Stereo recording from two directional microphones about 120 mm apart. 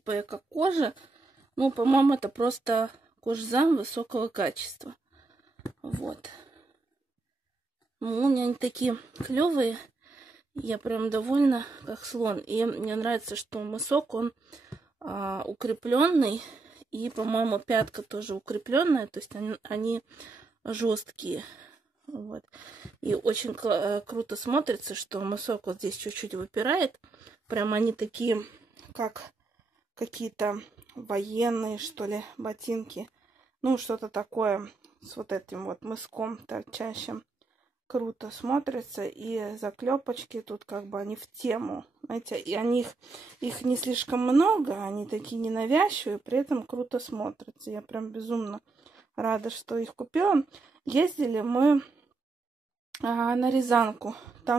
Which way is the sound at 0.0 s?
75° right (ahead or behind).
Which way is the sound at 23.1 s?
15° right (ahead or behind).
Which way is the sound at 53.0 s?
10° right (ahead or behind).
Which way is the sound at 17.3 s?
20° right (ahead or behind).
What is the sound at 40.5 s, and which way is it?
Speech, 25° right (ahead or behind).